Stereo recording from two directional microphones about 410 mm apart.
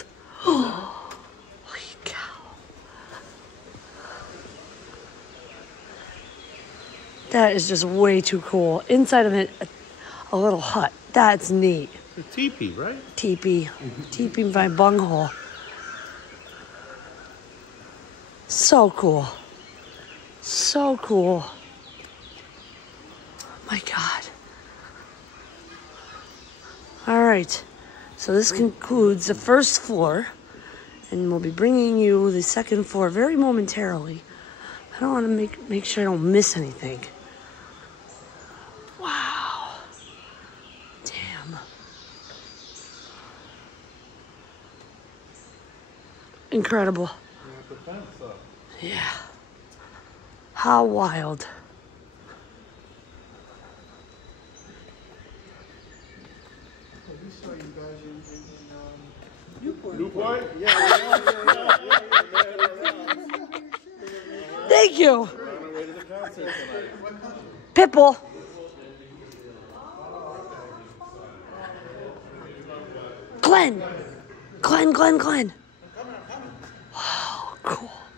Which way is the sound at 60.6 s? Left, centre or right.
Centre.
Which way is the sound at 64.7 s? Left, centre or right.
Centre.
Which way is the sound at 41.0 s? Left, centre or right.
Centre.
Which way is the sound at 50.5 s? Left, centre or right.
Centre.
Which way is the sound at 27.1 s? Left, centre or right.
Centre.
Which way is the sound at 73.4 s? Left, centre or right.
Centre.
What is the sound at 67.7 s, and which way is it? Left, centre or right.
A woman's voice, centre.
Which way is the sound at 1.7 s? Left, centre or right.
Centre.